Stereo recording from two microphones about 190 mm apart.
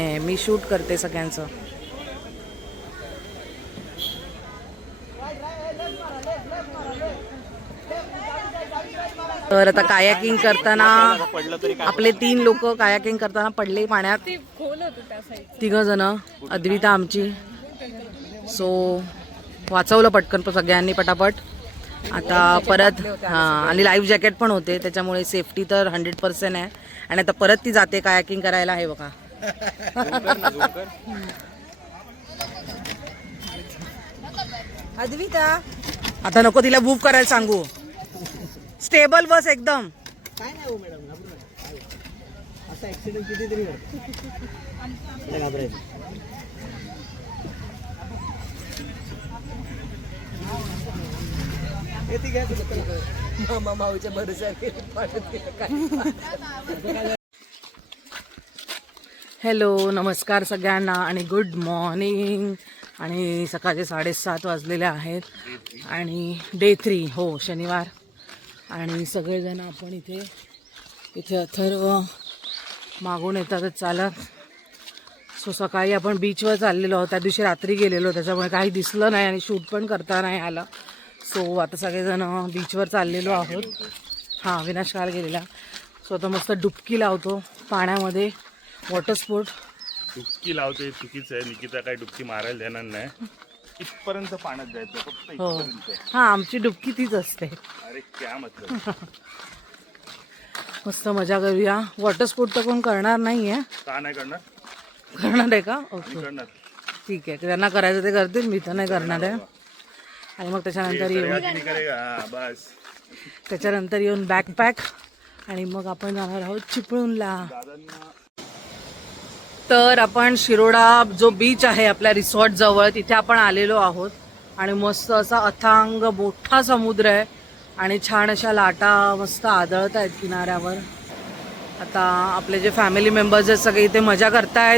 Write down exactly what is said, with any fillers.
मी shoot करते सगळ्यांचं. तर आता कायाकिंग करताना आपले तीन लोक कायाकिंग करताना पडले पाण्यात, तिघ जण, अद्विता आमची. सो वाचवलं पटकन सगळ्यांनी पटापट. आता परत हां आणि लाईफ जॅकेट पण होते त्याच्यामुळे सेफ्टी तर हंड्रेड पर्सेंट आहे. आणि आता परत ती जाते कायाकिंग करायला. आहे बघा अद्विता. आता नको तिला मूव करायला सांगू. स्टेबल बस एकदम. काय नाही हो मॅडम, असा ऍक्सिडेंट कितीतरी होतो, घाबरायचं. मामा माऊच्या हॅलो नमस्कार सगळ्यांना आणि गुड मॉर्निंग. आणि सकाळचे साडेसात वाजलेले आहेत आणि डे थ्री हो शनिवार. आणि सगळेजण आपण इथे इथे अथर्व मागून येतातच चालत. सो सकाळी आपण बीचवर चाललेलो आहोत, त्या दिवशी रात्री गेलेलो त्याच्यामुळे काही दिसलं नाही आणि शूट पण करता नाही आलं. सो आता सगळेजण बीचवर चाललेलो आहोत. हां विनाश काल गेलेला. सो आता मस्त डुबकी लावतो पाण्यामध्ये, वॉटर स्पोर्ट. डुबकी लावतो हे चुकीचं आहे, निकिता काय डुबकी मारायला देणार नाही. इथपर्यंत पाण्यात जायचं फक्त. हो हां आमची डुबकी तीच असते. अरे क्या मतलब. मस्त मजा करूया. वॉटर स्पोर्ट तर कोण करणार नाही आहे. का नाही करणार? करणार आहे का? ओके ठीक आहे, त्यांना करायचं ते करतील, मी तर नाही करणार आहे. आणि मग त्याच्यानंतर येऊन बस त्याच्यानंतर येऊन बॅकपॅक आणि मग आपण जाणार आहोत चिपळूणला. तर आपण शिरोडा जो बीच आहे आपल्या रिसॉर्ट जवळ तिथे आपण आलेलो आहोत. आणि मस्त असा अथांग मोठा समुद्र आहे आणि छान अशा लाटा मस्त आदळत आहेत किनाऱ्यावर. आता आपले जे फॅमिली मेंबर्स आहेत सगळे इथे मजा करतायत.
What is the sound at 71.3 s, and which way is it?
Speech, 60° left (ahead or behind).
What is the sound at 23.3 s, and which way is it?
Speech, 10° left (ahead or behind).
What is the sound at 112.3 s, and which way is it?
Speech, 10° left (ahead or behind).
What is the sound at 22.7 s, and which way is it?
Speech, 10° left (ahead or behind).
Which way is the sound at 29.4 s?
75° left (ahead or behind).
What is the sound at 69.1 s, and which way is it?
Speech, 30° right (ahead or behind).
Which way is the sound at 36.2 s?
10° left (ahead or behind).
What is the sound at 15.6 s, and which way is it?
Speech, 5° left (ahead or behind).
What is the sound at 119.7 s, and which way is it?
Speech, 5° left (ahead or behind).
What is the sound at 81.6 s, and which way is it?
Speech, 10° left (ahead or behind).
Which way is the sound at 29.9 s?
20° left (ahead or behind).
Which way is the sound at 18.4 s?
15° left (ahead or behind).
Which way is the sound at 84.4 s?
Centre (ahead or behind).